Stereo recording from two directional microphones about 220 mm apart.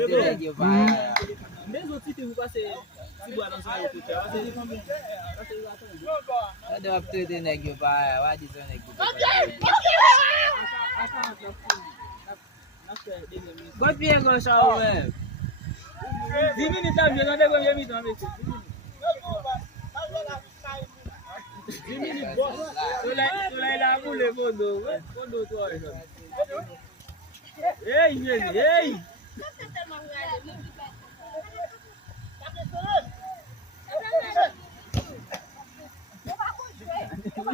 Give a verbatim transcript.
Mais aussi tu vous passez si vous allez sur le terrain, c'est combien? Ça doit peut-être nèg pas, va dire nèg. Quoi bien grand ça ouais. dix minutes à bien dans des premières minutes avec. dix minutes boss. Soleil soleil là pour les photos, photos toi. Hey, hey.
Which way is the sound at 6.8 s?
50° left (ahead or behind).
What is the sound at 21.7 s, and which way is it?
Speech, 45° left (ahead or behind).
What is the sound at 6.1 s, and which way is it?
Speech, 25° left (ahead or behind).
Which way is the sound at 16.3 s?
40° left (ahead or behind).